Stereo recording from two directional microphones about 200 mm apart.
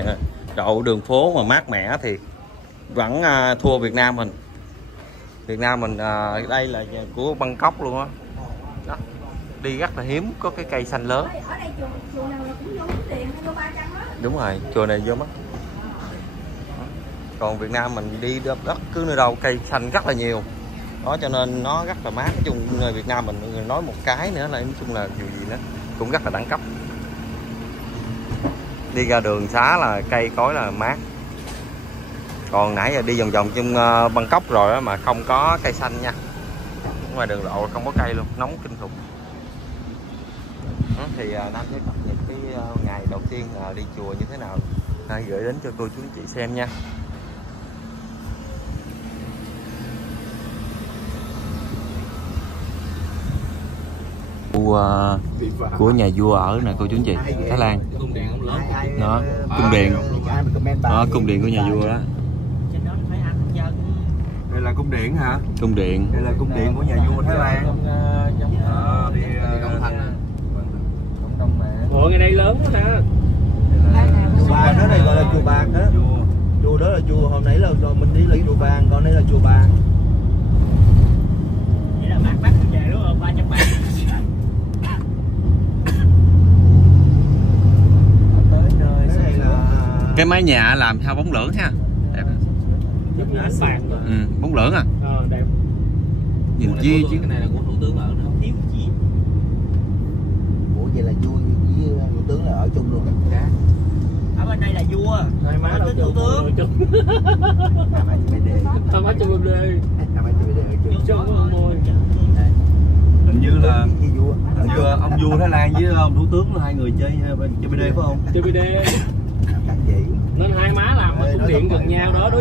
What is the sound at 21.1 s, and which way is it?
Speech, 20° left (ahead or behind).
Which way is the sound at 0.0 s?
20° left (ahead or behind).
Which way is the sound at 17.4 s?
15° left (ahead or behind).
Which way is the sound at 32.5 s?
10° left (ahead or behind).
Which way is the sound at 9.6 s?
5° left (ahead or behind).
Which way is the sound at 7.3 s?
10° left (ahead or behind).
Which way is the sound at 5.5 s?
15° left (ahead or behind).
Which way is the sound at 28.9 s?
15° left (ahead or behind).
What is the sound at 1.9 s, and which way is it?
Speech, 20° left (ahead or behind).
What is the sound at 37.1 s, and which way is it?
Speech, 5° left (ahead or behind).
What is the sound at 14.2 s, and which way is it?
Speech, 10° right (ahead or behind).